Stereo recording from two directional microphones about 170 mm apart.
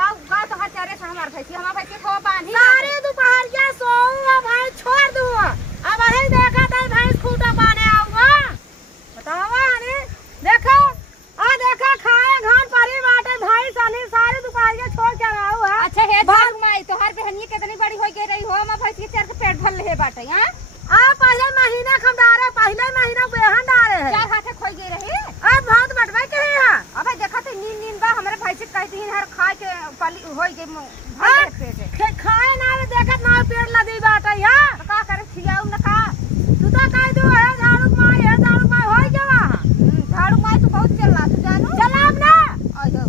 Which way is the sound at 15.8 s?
35° left (ahead or behind).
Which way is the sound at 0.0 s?
5° left (ahead or behind).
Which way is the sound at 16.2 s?
25° left (ahead or behind).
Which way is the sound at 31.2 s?
10° right (ahead or behind).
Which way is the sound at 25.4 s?
10° left (ahead or behind).